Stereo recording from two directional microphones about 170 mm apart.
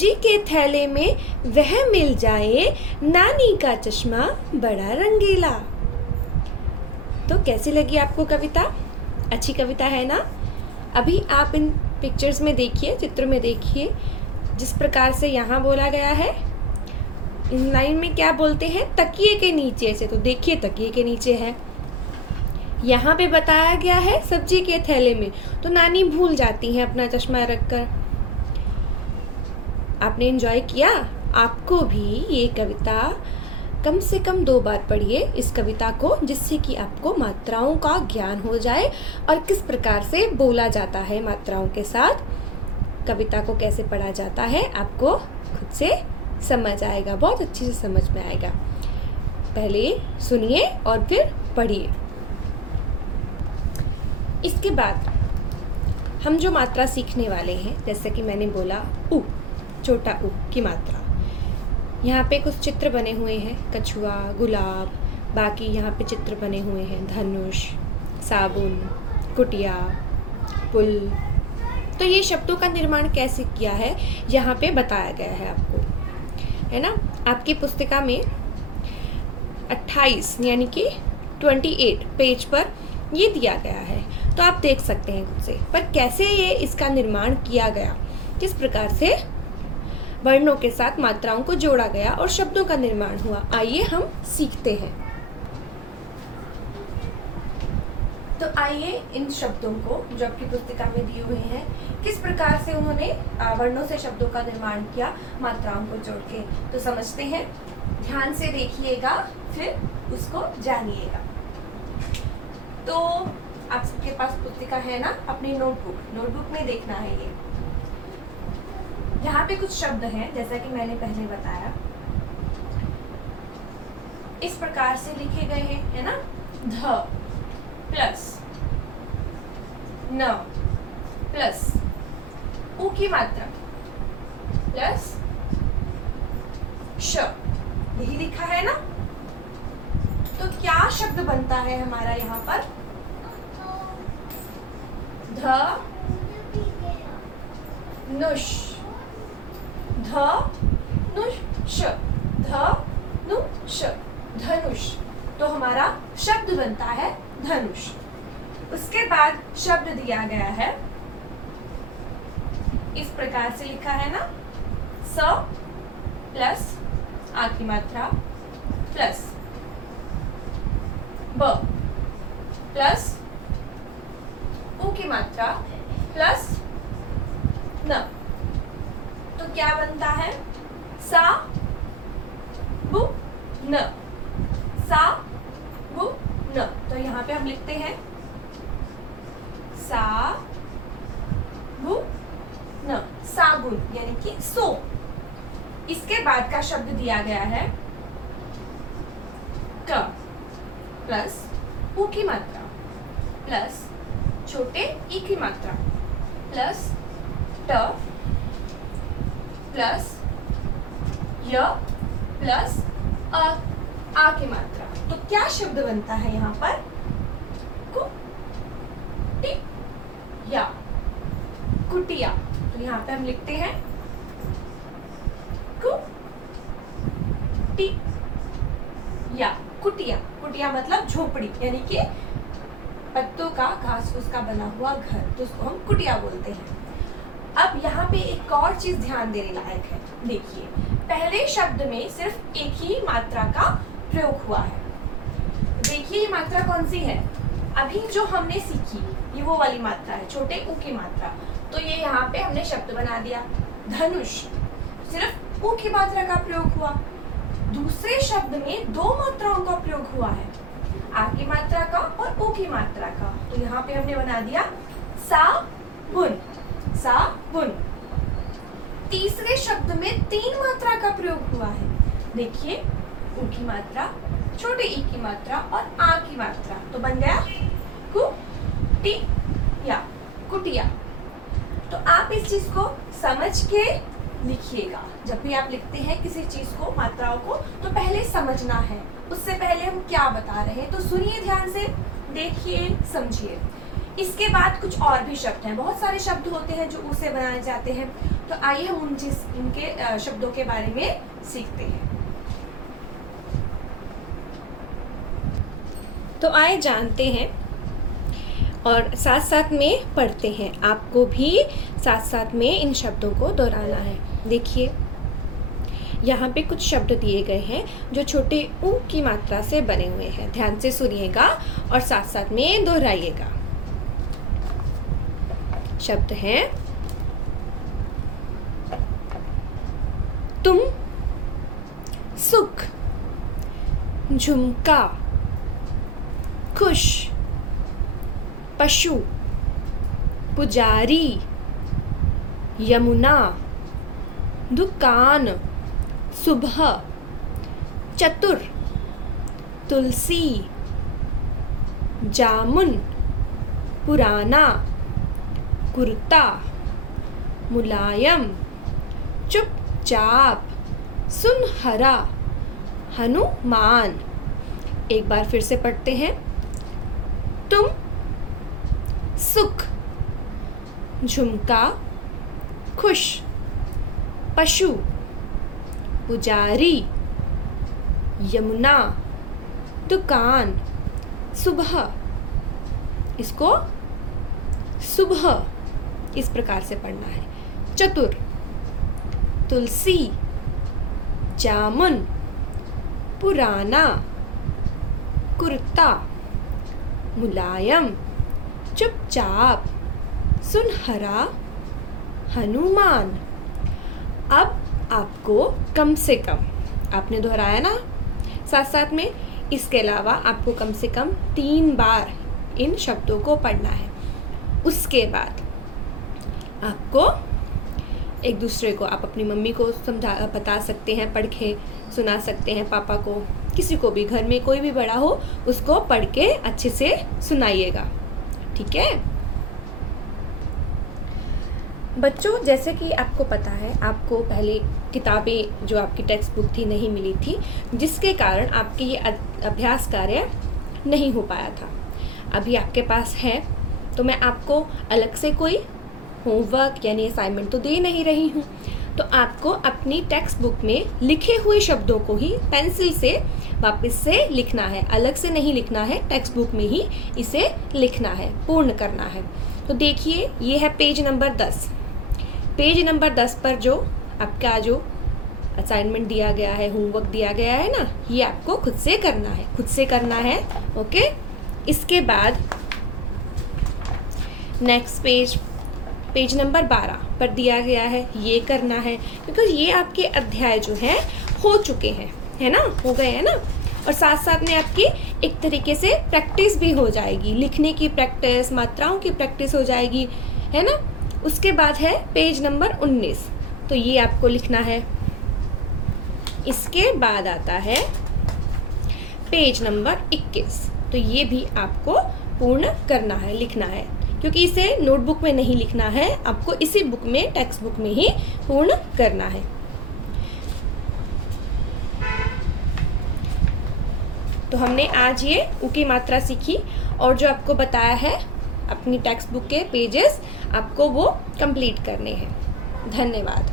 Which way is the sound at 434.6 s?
30° left (ahead or behind).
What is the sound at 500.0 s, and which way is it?
A woman's voice, 40° left (ahead or behind).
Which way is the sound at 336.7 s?
40° left (ahead or behind).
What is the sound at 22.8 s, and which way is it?
A woman's voice, 35° left (ahead or behind).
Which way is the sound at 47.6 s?
25° left (ahead or behind).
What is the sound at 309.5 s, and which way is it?
A woman's voice, 30° left (ahead or behind).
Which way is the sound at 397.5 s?
45° left (ahead or behind).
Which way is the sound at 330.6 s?
50° left (ahead or behind).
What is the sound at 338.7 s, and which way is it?
A woman's voice, 40° left (ahead or behind).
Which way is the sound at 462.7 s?
35° left (ahead or behind).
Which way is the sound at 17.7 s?
40° left (ahead or behind).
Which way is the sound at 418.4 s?
35° left (ahead or behind).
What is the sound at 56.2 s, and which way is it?
A woman's voice, 35° left (ahead or behind).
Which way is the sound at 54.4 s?
30° left (ahead or behind).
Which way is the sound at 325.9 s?
40° left (ahead or behind).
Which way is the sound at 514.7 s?
40° left (ahead or behind).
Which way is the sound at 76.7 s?
35° left (ahead or behind).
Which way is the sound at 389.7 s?
45° left (ahead or behind).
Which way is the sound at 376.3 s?
45° left (ahead or behind).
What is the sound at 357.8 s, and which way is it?
A woman's voice, 45° left (ahead or behind).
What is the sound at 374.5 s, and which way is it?
A woman's voice, 45° left (ahead or behind).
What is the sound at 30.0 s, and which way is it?
A woman's voice, 35° left (ahead or behind).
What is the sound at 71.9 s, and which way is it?
A woman's voice, 40° left (ahead or behind).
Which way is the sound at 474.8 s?
40° left (ahead or behind).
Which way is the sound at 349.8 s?
45° left (ahead or behind).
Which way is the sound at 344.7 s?
45° left (ahead or behind).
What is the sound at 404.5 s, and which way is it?
A woman's voice, 40° left (ahead or behind).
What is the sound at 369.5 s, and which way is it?
A woman's voice, 45° left (ahead or behind).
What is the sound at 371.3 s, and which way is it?
A woman's voice, 45° left (ahead or behind).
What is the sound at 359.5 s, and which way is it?
A woman's voice, 45° left (ahead or behind).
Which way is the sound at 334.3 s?
40° left (ahead or behind).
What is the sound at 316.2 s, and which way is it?
A woman's voice, 35° left (ahead or behind).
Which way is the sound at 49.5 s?
30° left (ahead or behind).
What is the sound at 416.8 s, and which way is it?
Speech, 40° left (ahead or behind).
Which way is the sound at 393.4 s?
45° left (ahead or behind).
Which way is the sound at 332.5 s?
50° left (ahead or behind).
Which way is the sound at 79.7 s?
35° left (ahead or behind).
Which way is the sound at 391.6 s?
45° left (ahead or behind).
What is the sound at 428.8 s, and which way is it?
A woman's voice, 35° left (ahead or behind).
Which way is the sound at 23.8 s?
35° left (ahead or behind).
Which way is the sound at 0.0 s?
35° left (ahead or behind).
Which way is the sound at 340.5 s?
45° left (ahead or behind).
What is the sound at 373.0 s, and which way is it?
A woman's voice, 45° left (ahead or behind).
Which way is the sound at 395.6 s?
45° left (ahead or behind).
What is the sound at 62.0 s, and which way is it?
A woman's voice, 35° left (ahead or behind).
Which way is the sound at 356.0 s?
40° left (ahead or behind).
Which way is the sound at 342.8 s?
45° left (ahead or behind).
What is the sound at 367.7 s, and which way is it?
A woman's voice, 45° left (ahead or behind).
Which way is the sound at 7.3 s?
40° left (ahead or behind).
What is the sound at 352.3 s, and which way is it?
A woman's voice, 40° left (ahead or behind).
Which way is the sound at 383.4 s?
45° left (ahead or behind).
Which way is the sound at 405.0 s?
40° left (ahead or behind).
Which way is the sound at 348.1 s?
45° left (ahead or behind).